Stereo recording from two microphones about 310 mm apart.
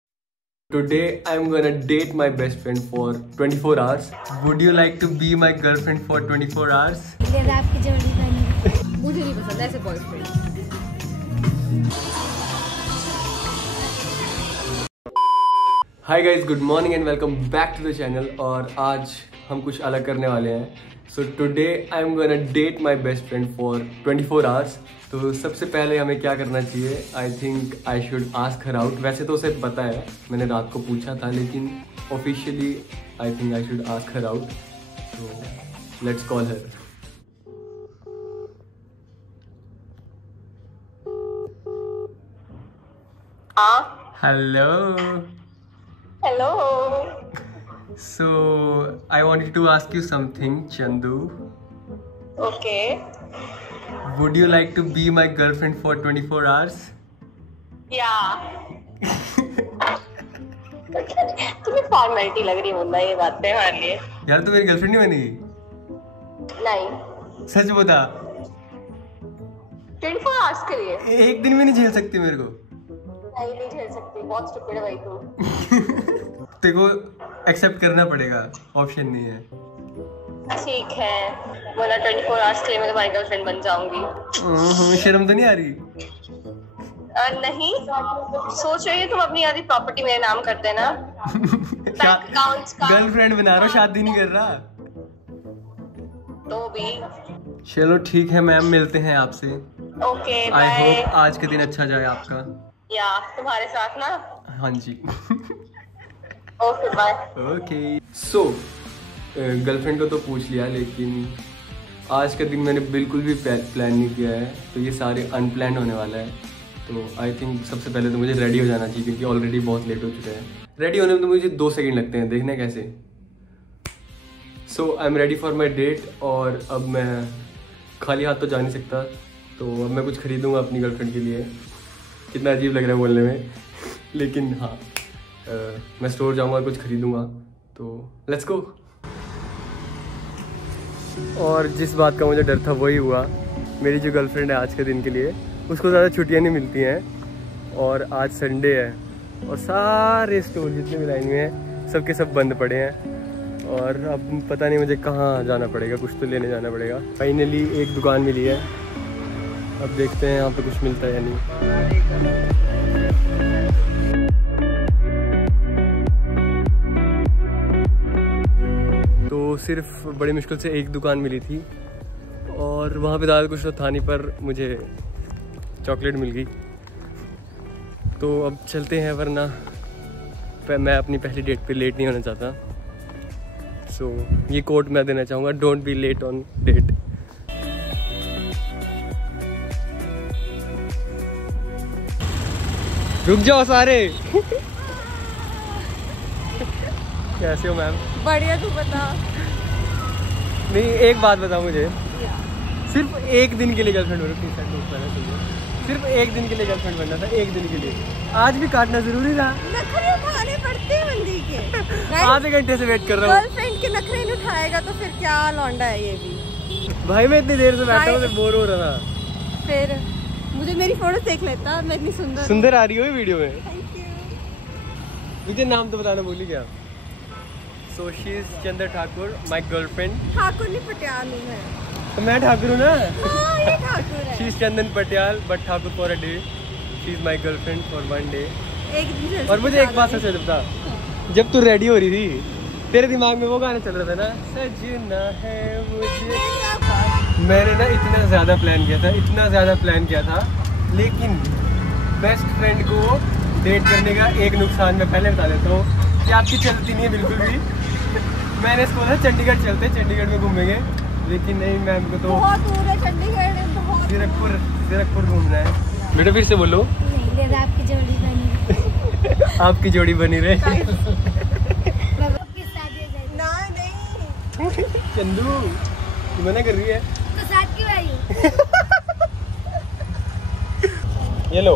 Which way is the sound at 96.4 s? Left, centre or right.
Centre.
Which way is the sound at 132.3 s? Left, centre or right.
Centre.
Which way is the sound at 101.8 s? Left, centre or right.
Right.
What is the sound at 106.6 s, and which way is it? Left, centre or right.
A man's voice, centre.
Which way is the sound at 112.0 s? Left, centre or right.
Centre.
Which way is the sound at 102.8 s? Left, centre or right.
Centre.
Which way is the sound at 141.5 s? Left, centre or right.
Centre.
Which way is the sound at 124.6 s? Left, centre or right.
Centre.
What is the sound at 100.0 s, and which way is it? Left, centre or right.
A man's voice, centre.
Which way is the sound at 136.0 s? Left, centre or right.
Centre.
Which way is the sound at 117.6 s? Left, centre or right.
Centre.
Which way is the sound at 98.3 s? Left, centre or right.
Left.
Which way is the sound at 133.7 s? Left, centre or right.
Centre.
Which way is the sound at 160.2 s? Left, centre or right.
Centre.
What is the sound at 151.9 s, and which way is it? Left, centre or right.
Speech, centre.